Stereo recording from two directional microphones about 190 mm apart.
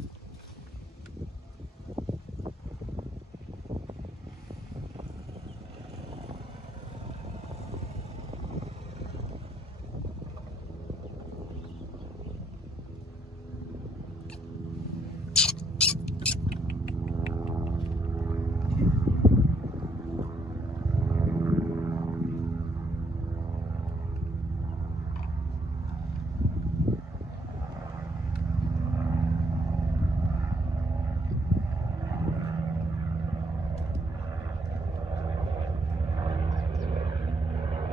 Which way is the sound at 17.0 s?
15° right (ahead or behind).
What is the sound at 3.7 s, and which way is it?
Wind noise, 20° right (ahead or behind).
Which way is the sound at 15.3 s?
5° left (ahead or behind).